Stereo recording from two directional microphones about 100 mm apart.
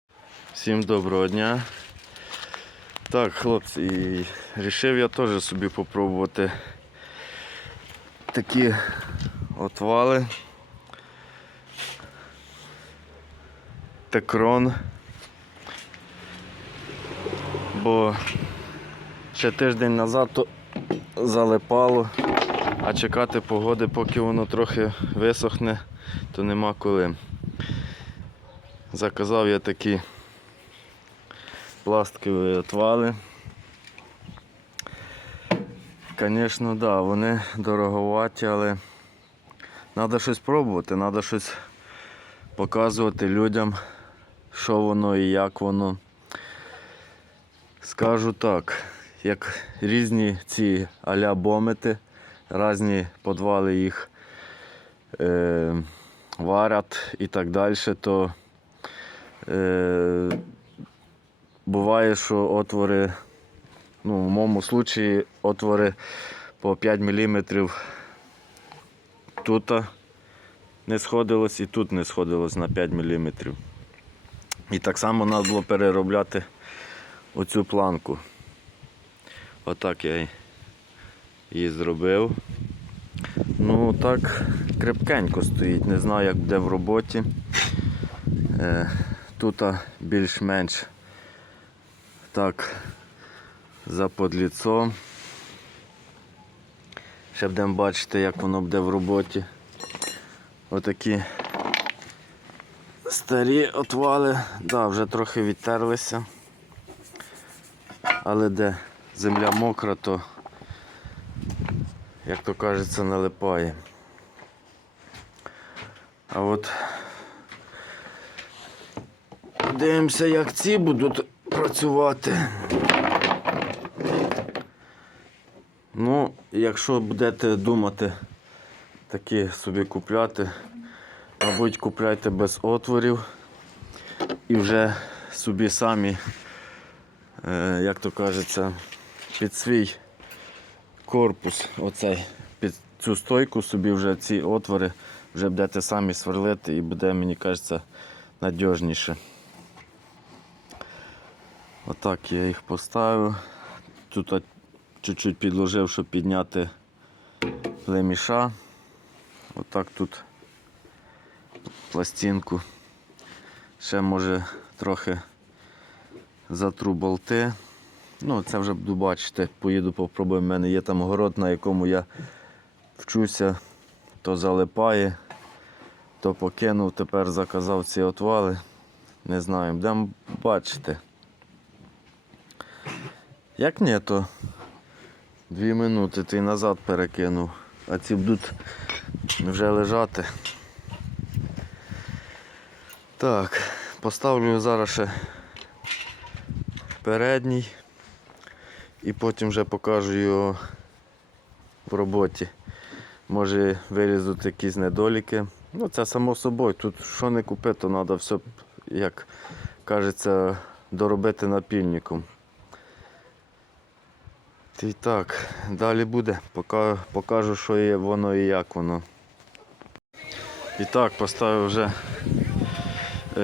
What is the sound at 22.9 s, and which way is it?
Speech, 10° right (ahead or behind).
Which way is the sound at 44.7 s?
20° right (ahead or behind).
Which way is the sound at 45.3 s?
20° right (ahead or behind).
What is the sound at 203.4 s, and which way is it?
Speech, 15° right (ahead or behind).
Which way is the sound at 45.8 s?
20° right (ahead or behind).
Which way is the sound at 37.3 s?
25° right (ahead or behind).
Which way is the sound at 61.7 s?
20° right (ahead or behind).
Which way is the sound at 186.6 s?
20° right (ahead or behind).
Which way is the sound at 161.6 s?
50° right (ahead or behind).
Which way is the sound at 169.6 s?
75° right (ahead or behind).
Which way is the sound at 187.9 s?
10° left (ahead or behind).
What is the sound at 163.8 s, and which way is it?
Speech, 20° right (ahead or behind).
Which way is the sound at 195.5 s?
90° left.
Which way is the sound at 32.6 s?
45° right (ahead or behind).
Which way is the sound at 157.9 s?
40° right (ahead or behind).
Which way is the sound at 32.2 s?
65° right (ahead or behind).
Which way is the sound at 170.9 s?
35° right (ahead or behind).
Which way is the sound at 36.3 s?
40° right (ahead or behind).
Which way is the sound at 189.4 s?
20° right (ahead or behind).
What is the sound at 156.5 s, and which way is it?
Speech, 50° right (ahead or behind).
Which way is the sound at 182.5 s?
15° right (ahead or behind).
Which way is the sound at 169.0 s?
55° right (ahead or behind).